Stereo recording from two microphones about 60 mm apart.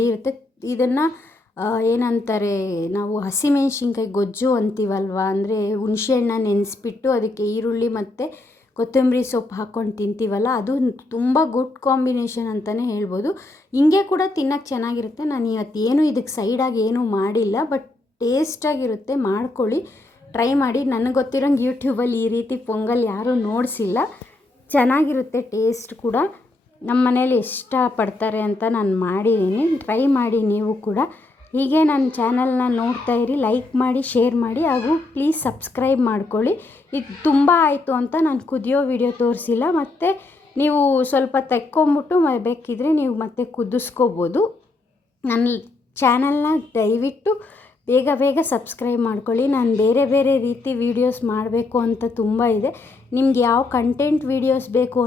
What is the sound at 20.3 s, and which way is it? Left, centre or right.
A woman's voice, left.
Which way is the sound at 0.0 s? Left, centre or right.
Left.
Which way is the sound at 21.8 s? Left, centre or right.
Left.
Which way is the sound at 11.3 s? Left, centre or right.
Left.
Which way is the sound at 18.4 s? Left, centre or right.
Left.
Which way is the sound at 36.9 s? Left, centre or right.
Left.